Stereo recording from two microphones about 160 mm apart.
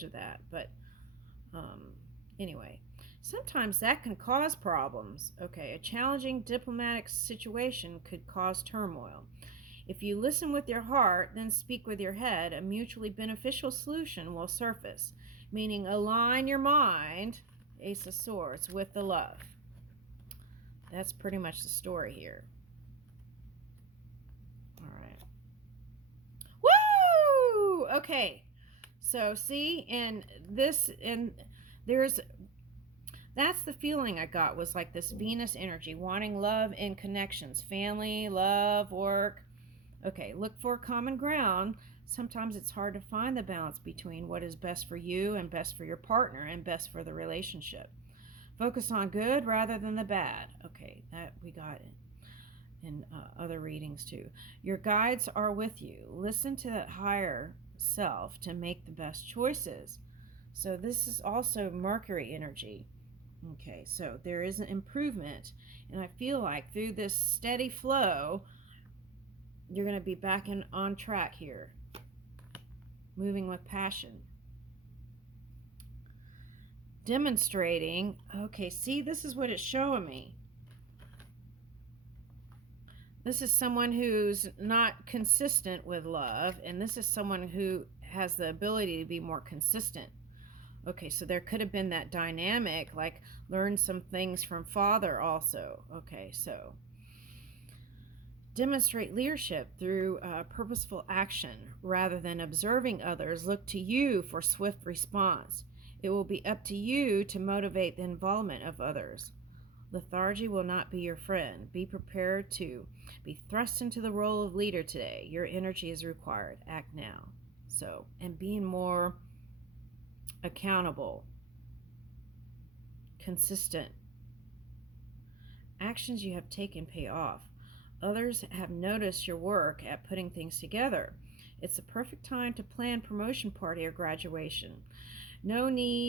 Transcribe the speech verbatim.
to that. But um, anyway, sometimes that can cause problems. Okay, a challenging diplomatic situation could cause turmoil. If you listen with your heart, then speak with your head, a mutually beneficial solution will surface, meaning align your mind, Ace of Swords, with the love. That's pretty much the story here. All right. Woo! Okay. So see, and this, and there's, that's the feeling I got, was like this Venus energy, wanting love and connections, family, love, work. Okay, look for common ground. Sometimes it's hard to find the balance between what is best for you and best for your partner and best for the relationship. Focus on good rather than the bad. Okay, that we got in, in uh, other readings too. Your guides are with you. Listen to that higher self to make the best choices. So this is also Mercury energy. Okay, so there is an improvement, and I feel like through this steady flow, you're going to be back in, on track here, moving with passion. Demonstrating, okay, see, this is what it's showing me. This is someone who's not consistent with love, and this is someone who has the ability to be more consistent. Okay, so there could have been that dynamic, like learn some things from father also. Okay, so demonstrate leadership through uh, purposeful action. Rather than observing others, look to you for swift response. It will be up to you to motivate the involvement of others. Lethargy will not be your friend. Be prepared to be thrust into the role of leader today. Your energy is required. Act now. So, and being more accountable, consistent. Actions you have taken pay off. Others have noticed your work at putting things together. It's a perfect time to plan promotion party or graduation. No need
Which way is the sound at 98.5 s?
60° right (ahead or behind).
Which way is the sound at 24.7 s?
45° right (ahead or behind).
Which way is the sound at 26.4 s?
45° right (ahead or behind).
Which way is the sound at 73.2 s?
55° right (ahead or behind).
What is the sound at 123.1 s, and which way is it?
Speech, 60° right (ahead or behind).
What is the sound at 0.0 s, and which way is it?
A woman's voice, 55° right (ahead or behind).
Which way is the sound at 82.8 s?
60° right (ahead or behind).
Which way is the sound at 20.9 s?
55° right (ahead or behind).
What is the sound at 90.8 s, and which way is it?
Speech, 60° right (ahead or behind).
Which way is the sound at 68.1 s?
55° right (ahead or behind).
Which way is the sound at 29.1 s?
50° right (ahead or behind).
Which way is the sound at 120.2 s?
60° right (ahead or behind).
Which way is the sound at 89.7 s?
60° right (ahead or behind).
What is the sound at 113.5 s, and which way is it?
Speech, 70° right (ahead or behind).